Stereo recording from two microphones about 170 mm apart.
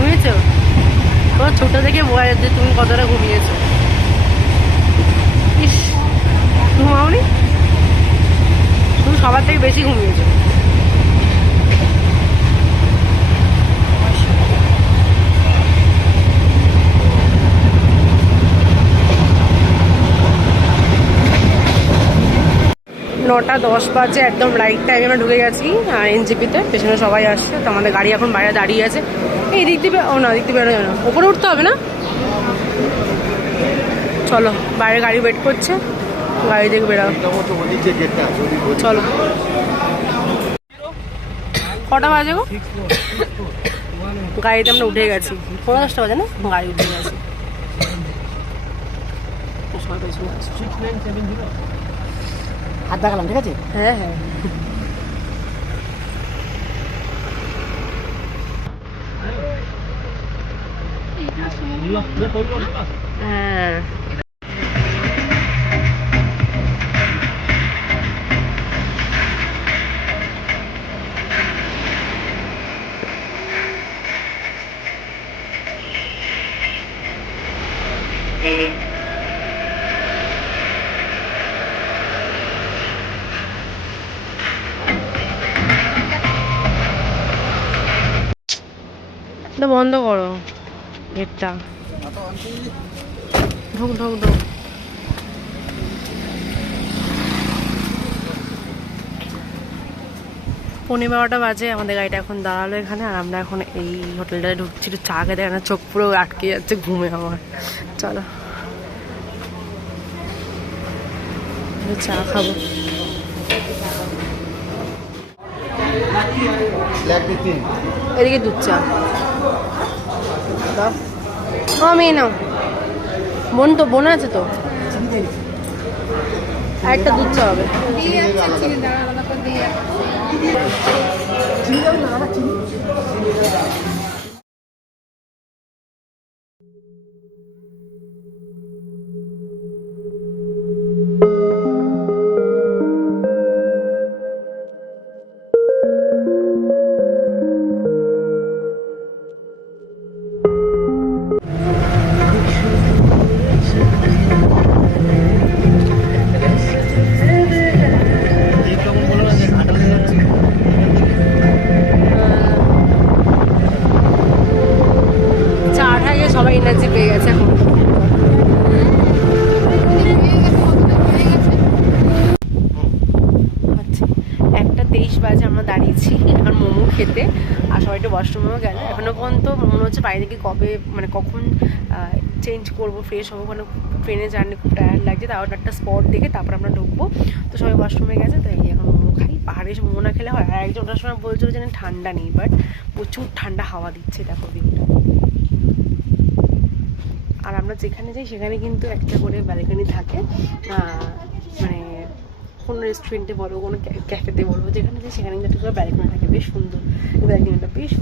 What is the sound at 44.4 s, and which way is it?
Speech, 10° right (ahead or behind).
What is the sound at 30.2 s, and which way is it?
Speech, 15° right (ahead or behind).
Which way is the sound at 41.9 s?
Centre (ahead or behind).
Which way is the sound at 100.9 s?
Centre (ahead or behind).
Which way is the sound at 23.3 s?
10° right (ahead or behind).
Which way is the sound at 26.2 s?
25° right (ahead or behind).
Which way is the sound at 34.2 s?
10° right (ahead or behind).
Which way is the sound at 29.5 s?
10° left (ahead or behind).